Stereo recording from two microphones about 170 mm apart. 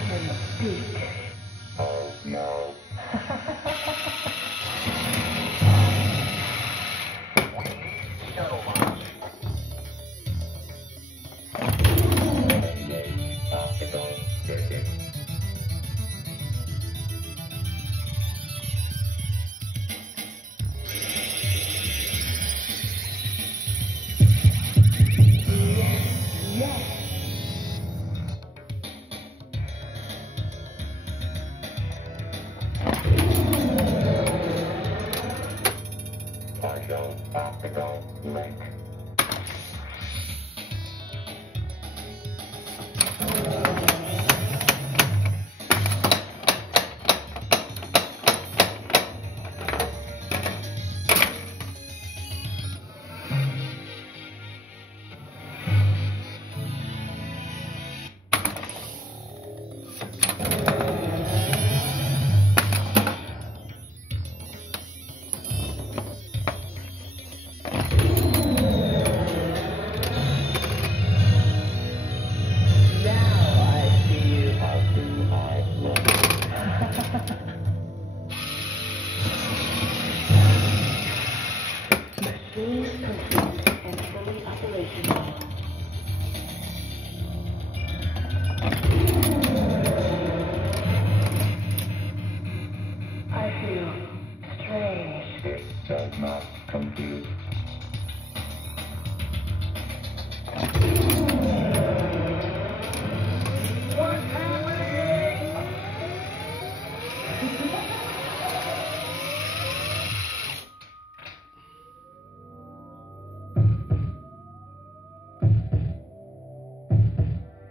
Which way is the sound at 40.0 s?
30° right (ahead or behind).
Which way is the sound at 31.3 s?
45° right (ahead or behind).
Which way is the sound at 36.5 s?
40° right (ahead or behind).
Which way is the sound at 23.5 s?
50° right (ahead or behind).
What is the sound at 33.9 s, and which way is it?
Music, 35° right (ahead or behind).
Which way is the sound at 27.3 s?
25° right (ahead or behind).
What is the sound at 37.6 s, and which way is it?
Music, 20° right (ahead or behind).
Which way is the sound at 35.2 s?
40° right (ahead or behind).